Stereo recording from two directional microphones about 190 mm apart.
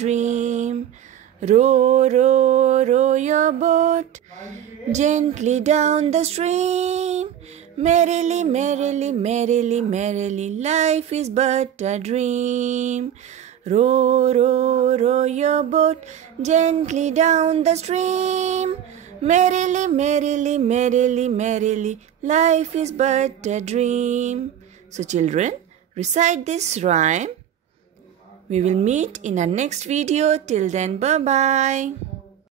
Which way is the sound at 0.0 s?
40° right (ahead or behind).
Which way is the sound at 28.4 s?
35° right (ahead or behind).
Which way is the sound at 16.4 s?
40° right (ahead or behind).